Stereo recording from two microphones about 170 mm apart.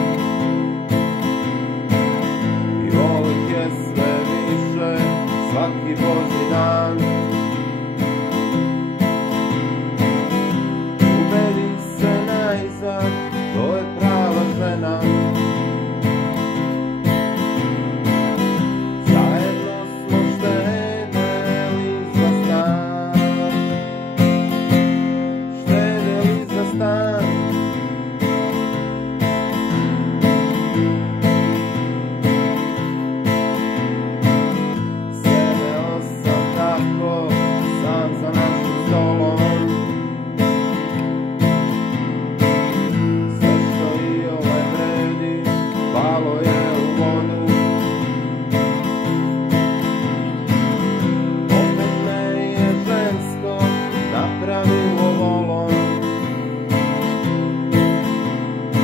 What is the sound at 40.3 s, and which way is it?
Music, 45° left (ahead or behind).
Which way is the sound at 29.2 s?
40° left (ahead or behind).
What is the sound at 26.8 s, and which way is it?
Music, 10° left (ahead or behind).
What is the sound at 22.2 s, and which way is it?
Music, 45° left (ahead or behind).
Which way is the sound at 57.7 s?
45° left (ahead or behind).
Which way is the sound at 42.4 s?
45° left (ahead or behind).